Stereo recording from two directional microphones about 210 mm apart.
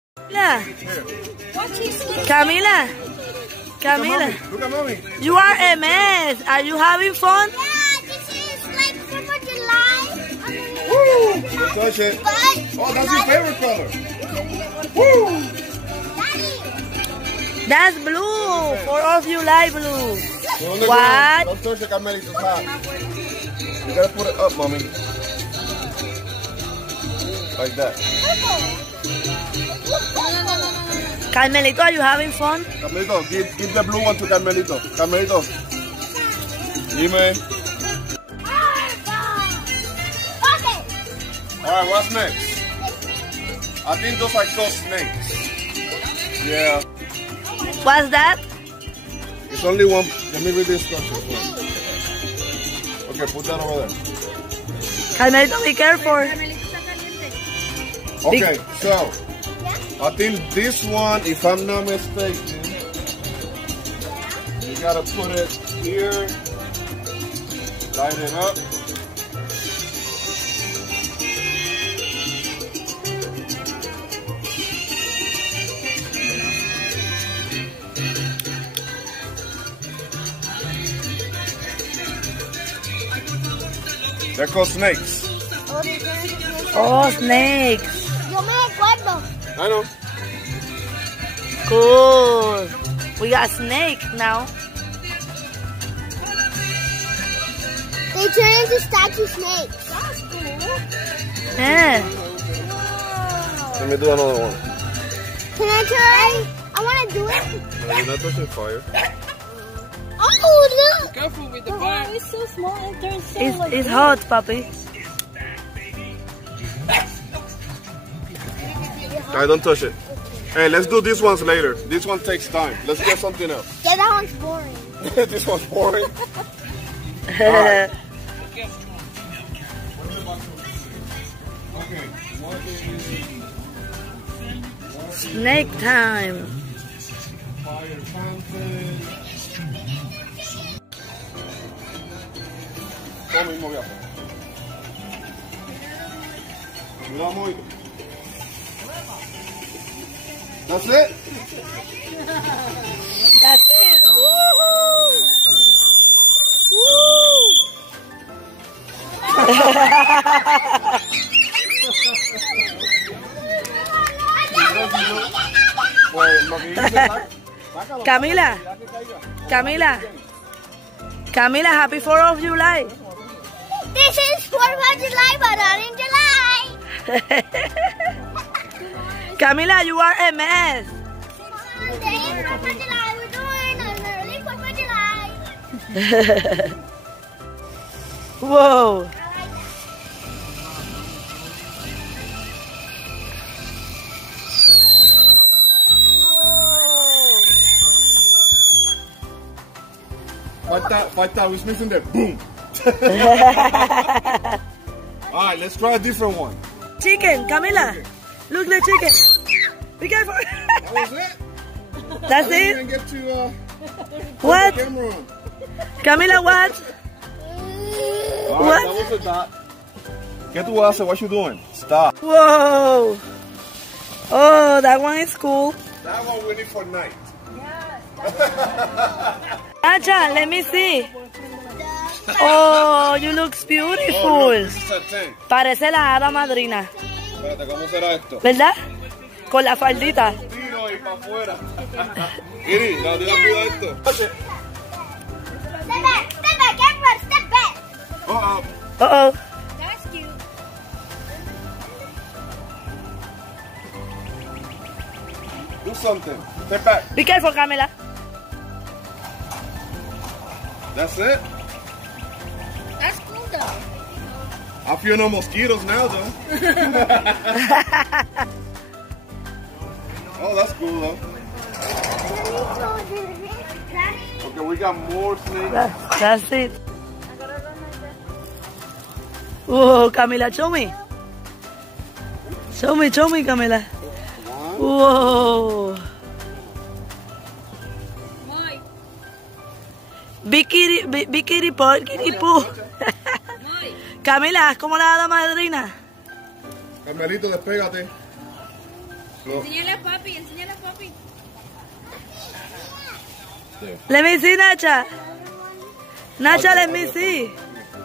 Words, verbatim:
Camila, Camila, look at mommy. You are a mess. Are you having fun? Yeah, this is like fourth of July. Woo! Don't touch it. Oh, that's your favorite color. Woo! That's blue. For all of you light blue. What? Don't touch it, Camila. It's hot. You gotta put it up, mommy. Like that. Carmelito, are you having fun? Carmelito, give, give the blue one to Carmelito. Carmelito. Dime. Okay. Alright, what's next? I think those are called snakes. Yeah. What's that? It's only one. Let me read the instructions. Okay, put that over there. Carmelito, be careful. Okay, so I think this one, if I'm not mistaken, you gotta put it here, light it up. They're called snakes. Oh, snakes. Yo me recuerdo. I know. Cool. We got snake now. They turn into statue snakes. That's cool. Yeah. Wow. Let me do another one. Can I try? I want to do it. No, you're not touching fire. Oh, look. Be careful with the fire. Oh, it's so small. It turns so It's, like it's hot, puppy. Alright, don't touch it. Hey, let's do these ones later. This one takes time. Let's get something else. Yeah, that one's boring. This one's boring. Right. Okay, what is... Snake time. Fire fountain. Come mismo voy a poner. Cuidado muy. That's it? That's it. Woohoo! Woo! Camila, Camila. Camila, happy fourth of July. This is fourth of July, but not in July. Camila, you are a mess. Today is fourth of July. We're doing an early fourth of July. Whoa. Falta, falta, we're missing there. Boom. Alright, let's try a different one. Chicken, Camila. Chicken. Look the chicken. Be careful. That was it? That's I didn't it? Even get to, uh, what? The camera on. Camila, what? Right, what? That was a dot. Get to Elsa, what you doing? Stop. Whoa. Oh, that one is cool. That one we need for night. Acha, let me see. Oh, you look beautiful. Oh, no, parece la hada madrina. Espérate, ¿cómo será esto? ¿Verdad? Con la faldita. Tiro y para afuera. Iri, no te olvides esto. Step back, step back, everyone, step back. Uh oh. Uh oh. That's cute. Do something. Step back. Be careful, Camila. That's it? That's cool though. I feel no mosquitoes now though. Oh, that's cool though. Okay, we got more snakes. That's, that's it. Whoa, Camila, show me. Show me, show me, Camila. Whoa. Bikiri, bikiri, porkiri, pu. Camila, ¿es como la hada madrina? Carmelito, despégate. So. Enséñale a papi, enséñale a papi. Let me see, Nacha. Nacha, let me see.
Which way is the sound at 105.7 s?
10° right (ahead or behind).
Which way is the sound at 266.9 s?
50° right (ahead or behind).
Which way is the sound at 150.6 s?
45° right (ahead or behind).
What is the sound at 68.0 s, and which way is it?
Speech, centre (ahead or behind).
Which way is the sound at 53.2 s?
5° left (ahead or behind).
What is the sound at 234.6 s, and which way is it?
Speech, 50° right (ahead or behind).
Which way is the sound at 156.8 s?
5° right (ahead or behind).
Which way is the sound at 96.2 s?
45° right (ahead or behind).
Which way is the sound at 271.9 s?
20° left (ahead or behind).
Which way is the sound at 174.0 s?
Centre (ahead or behind).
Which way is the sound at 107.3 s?
45° right (ahead or behind).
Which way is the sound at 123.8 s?
15° right (ahead or behind).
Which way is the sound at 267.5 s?
10° right (ahead or behind).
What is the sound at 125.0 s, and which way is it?
Speech, 5° right (ahead or behind).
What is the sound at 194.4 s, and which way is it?
Music, centre (ahead or behind).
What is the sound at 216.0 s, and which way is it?
Speech, 5° left (ahead or behind).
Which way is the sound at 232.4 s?
Centre (ahead or behind).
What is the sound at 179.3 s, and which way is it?
Speech, 5° left (ahead or behind).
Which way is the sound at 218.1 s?
Centre (ahead or behind).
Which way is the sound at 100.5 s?
45° right (ahead or behind).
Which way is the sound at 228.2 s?
15° left (ahead or behind).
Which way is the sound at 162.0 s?
Centre (ahead or behind).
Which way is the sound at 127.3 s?
Centre (ahead or behind).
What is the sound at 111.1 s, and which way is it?
Speech, 45° left (ahead or behind).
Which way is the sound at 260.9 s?
55° right (ahead or behind).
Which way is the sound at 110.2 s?
25° left (ahead or behind).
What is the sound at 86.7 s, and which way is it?
Speech, 15° right (ahead or behind).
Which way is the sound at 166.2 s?
Centre (ahead or behind).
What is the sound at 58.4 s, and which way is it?
Speech, 20° left (ahead or behind).